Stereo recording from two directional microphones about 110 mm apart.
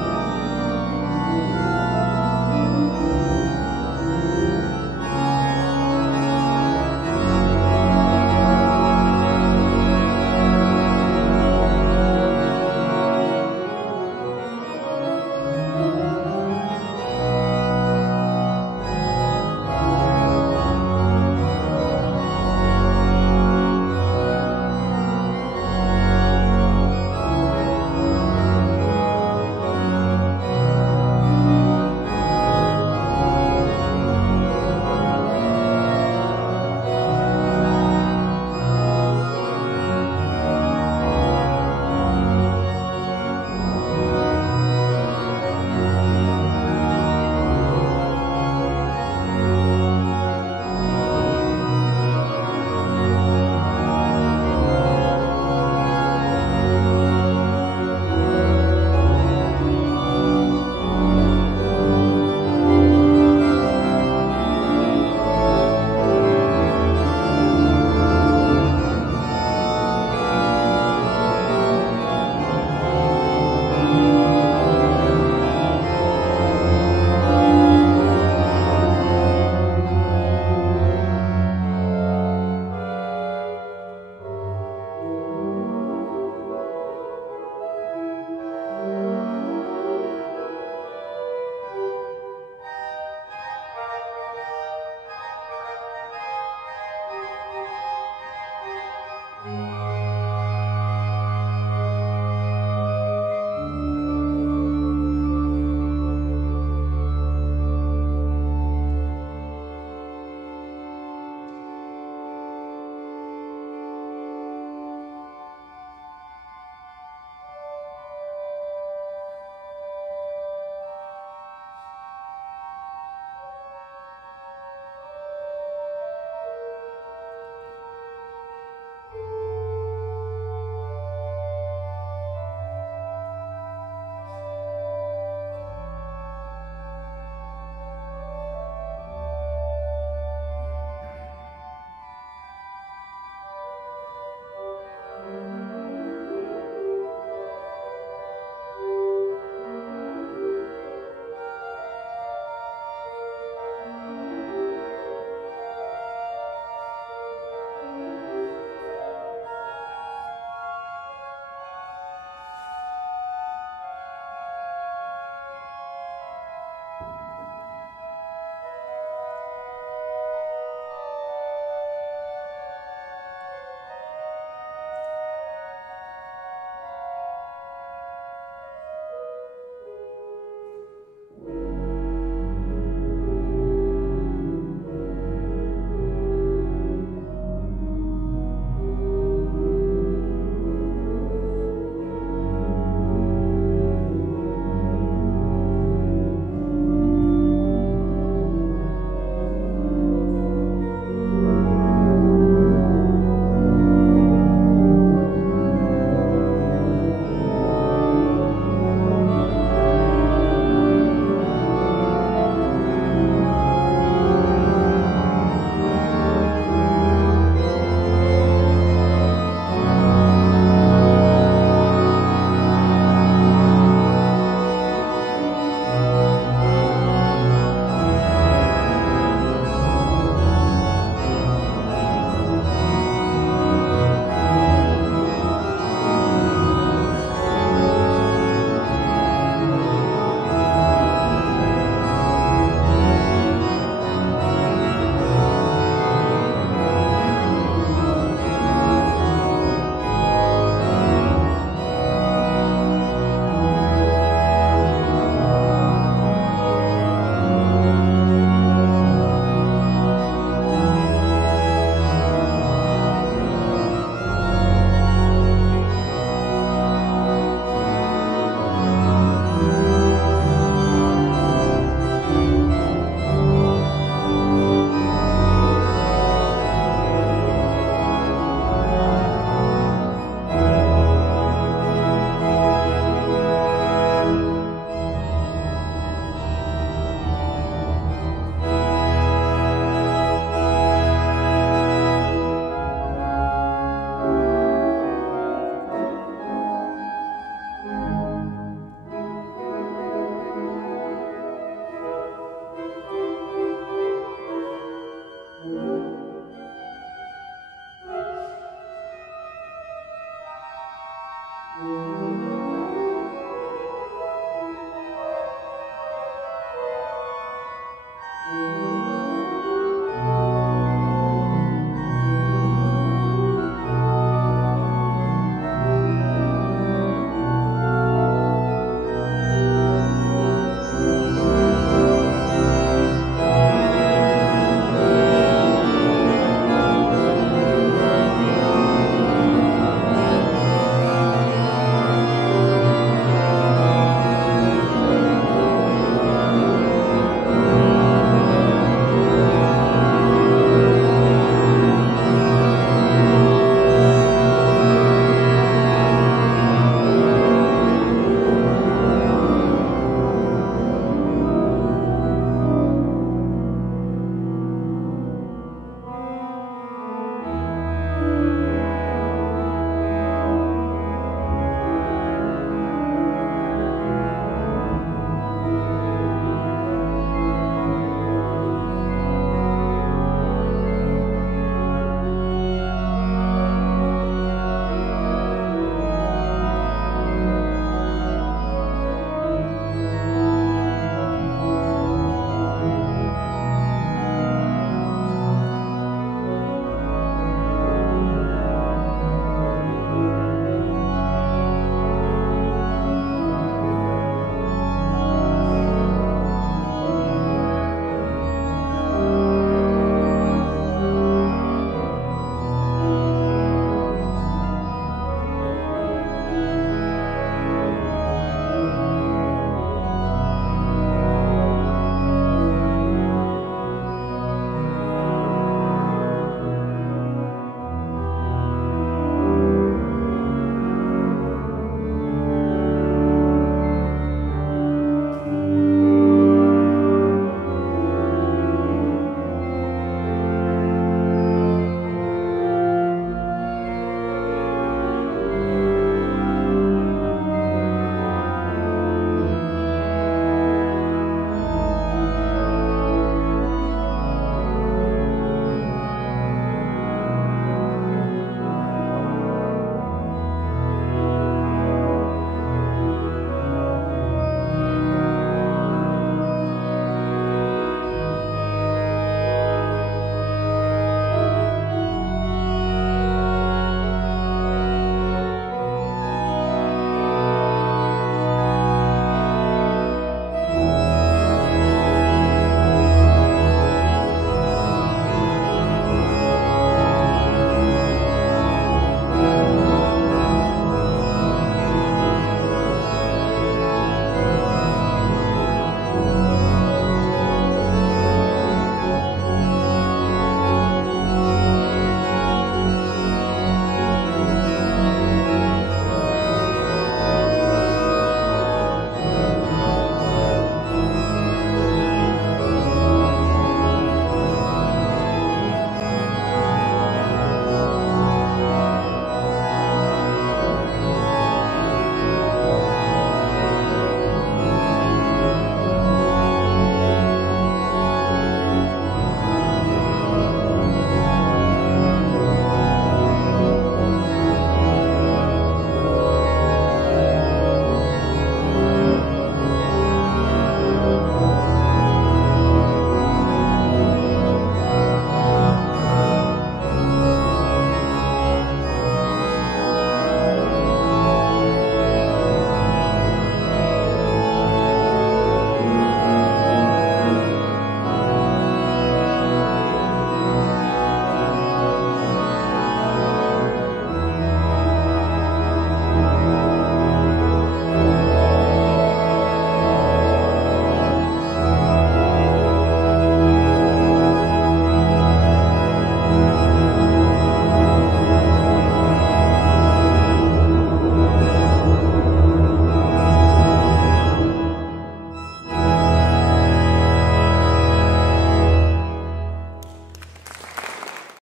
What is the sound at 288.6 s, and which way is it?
Music, 20° left (ahead or behind).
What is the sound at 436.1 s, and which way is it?
Music, 25° left (ahead or behind).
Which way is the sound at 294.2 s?
20° left (ahead or behind).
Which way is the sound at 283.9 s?
20° left (ahead or behind).